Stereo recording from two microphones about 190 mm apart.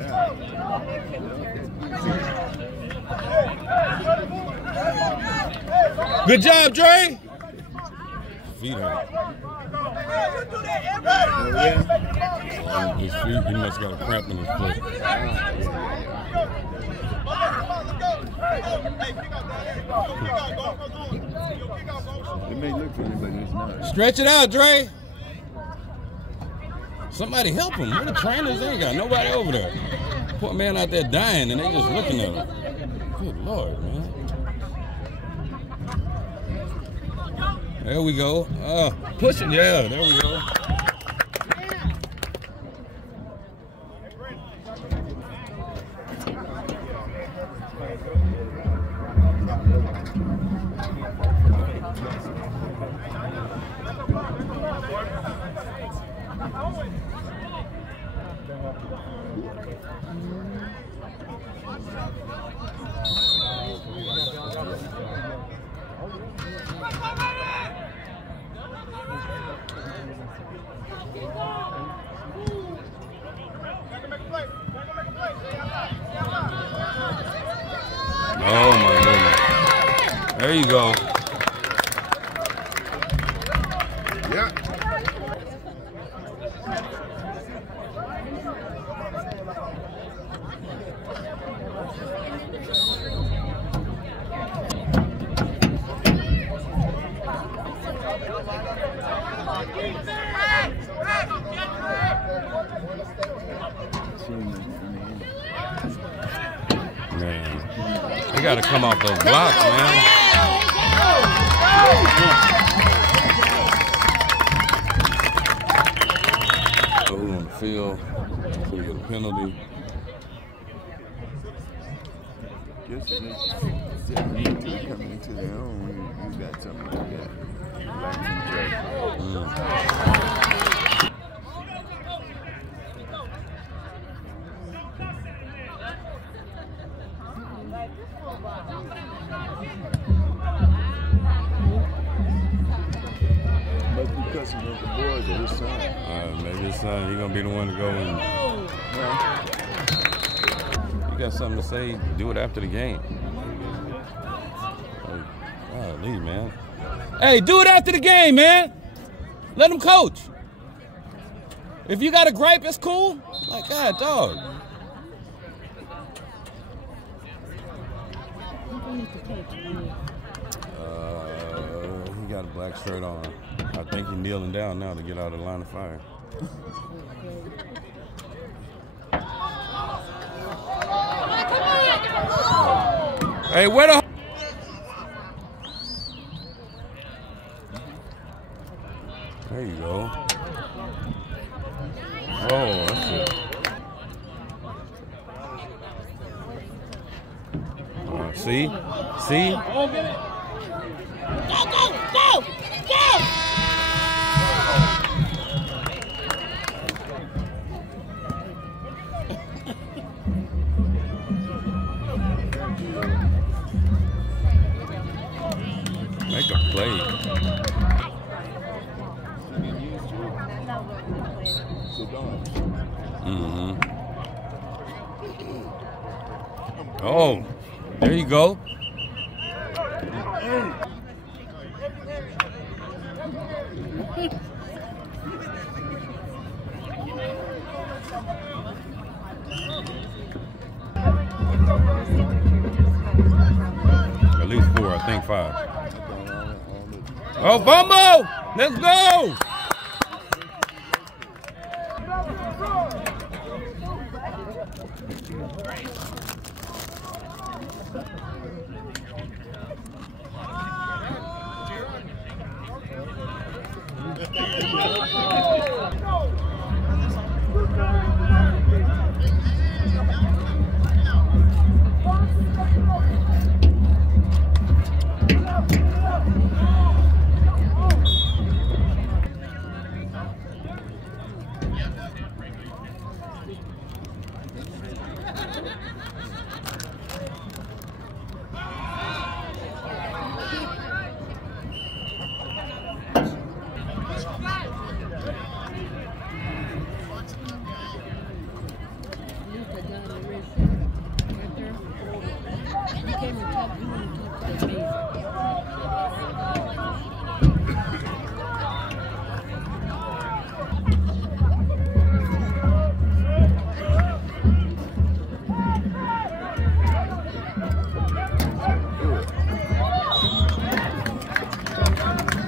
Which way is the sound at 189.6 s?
15° right (ahead or behind).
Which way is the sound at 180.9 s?
30° left (ahead or behind).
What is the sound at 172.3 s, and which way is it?
Speech, 15° right (ahead or behind).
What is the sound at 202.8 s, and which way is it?
Music, 35° left (ahead or behind).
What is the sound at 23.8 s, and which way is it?
Speech, 30° left (ahead or behind).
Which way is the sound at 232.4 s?
5° right (ahead or behind).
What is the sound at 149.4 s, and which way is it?
Run, 65° right (ahead or behind).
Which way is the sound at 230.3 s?
50° left (ahead or behind).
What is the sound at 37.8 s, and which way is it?
Speech, 35° left (ahead or behind).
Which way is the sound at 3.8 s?
10° left (ahead or behind).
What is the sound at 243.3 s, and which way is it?
Music, 5° right (ahead or behind).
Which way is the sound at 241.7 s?
5° left (ahead or behind).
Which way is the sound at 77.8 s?
70° left (ahead or behind).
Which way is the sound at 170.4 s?
20° right (ahead or behind).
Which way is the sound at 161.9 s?
30° right (ahead or behind).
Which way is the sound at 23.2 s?
65° left (ahead or behind).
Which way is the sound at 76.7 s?
25° right (ahead or behind).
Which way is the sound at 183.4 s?
10° right (ahead or behind).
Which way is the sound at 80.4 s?
5° left (ahead or behind).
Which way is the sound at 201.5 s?
35° left (ahead or behind).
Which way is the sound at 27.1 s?
30° left (ahead or behind).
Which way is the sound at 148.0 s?
40° left (ahead or behind).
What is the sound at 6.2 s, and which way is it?
A man's voice, 40° left (ahead or behind).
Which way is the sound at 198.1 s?
10° right (ahead or behind).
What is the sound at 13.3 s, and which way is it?
Speech, 30° left (ahead or behind).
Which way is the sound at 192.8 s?
55° right (ahead or behind).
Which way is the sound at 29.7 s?
65° left (ahead or behind).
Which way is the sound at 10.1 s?
5° left (ahead or behind).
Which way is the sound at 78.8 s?
70° left (ahead or behind).